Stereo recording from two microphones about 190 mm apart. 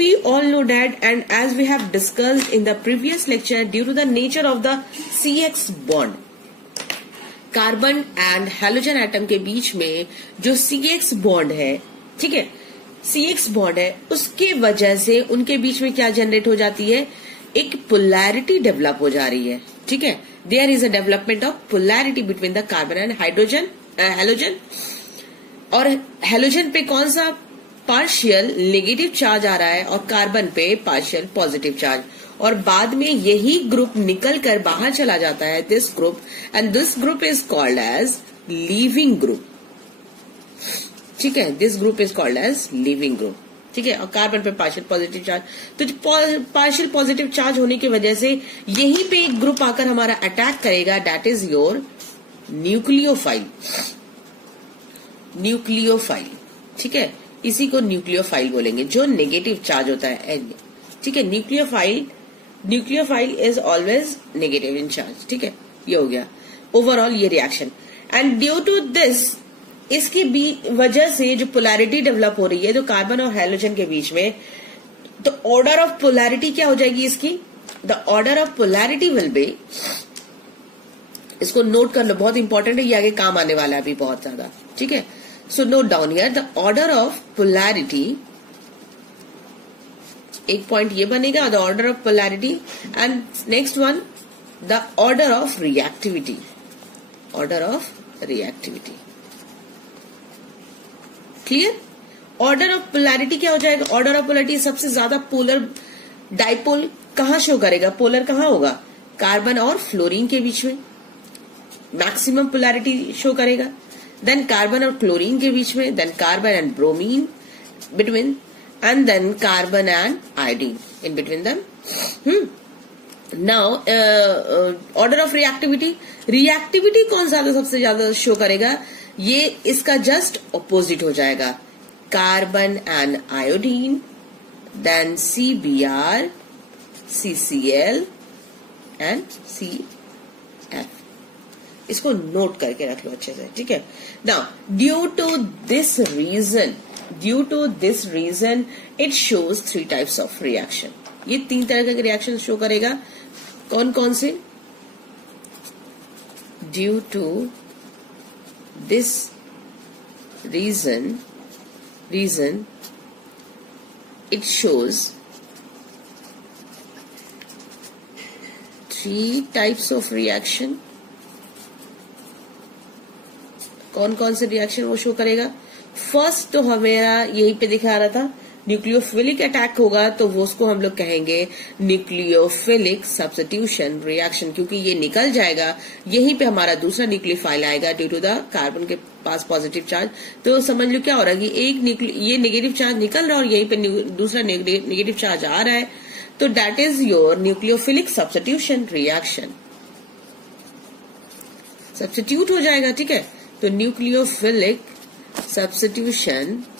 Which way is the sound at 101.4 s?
60° left (ahead or behind).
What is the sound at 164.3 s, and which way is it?
Speech, 60° left (ahead or behind).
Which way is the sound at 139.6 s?
60° left (ahead or behind).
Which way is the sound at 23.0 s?
55° left (ahead or behind).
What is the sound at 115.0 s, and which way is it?
Speech, 60° left (ahead or behind).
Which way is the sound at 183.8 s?
60° left (ahead or behind).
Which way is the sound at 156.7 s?
60° left (ahead or behind).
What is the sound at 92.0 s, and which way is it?
Speech, 60° left (ahead or behind).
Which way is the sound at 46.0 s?
60° left (ahead or behind).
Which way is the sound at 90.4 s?
60° left (ahead or behind).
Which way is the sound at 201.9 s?
60° left (ahead or behind).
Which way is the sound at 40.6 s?
55° left (ahead or behind).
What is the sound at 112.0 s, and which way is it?
Speech, 60° left (ahead or behind).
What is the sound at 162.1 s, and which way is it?
Speech, 60° left (ahead or behind).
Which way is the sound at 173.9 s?
60° left (ahead or behind).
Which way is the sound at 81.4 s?
60° left (ahead or behind).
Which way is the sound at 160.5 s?
60° left (ahead or behind).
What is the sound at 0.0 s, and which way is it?
A woman's voice, 65° left (ahead or behind).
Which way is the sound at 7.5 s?
55° left (ahead or behind).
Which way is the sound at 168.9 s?
60° left (ahead or behind).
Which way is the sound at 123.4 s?
55° left (ahead or behind).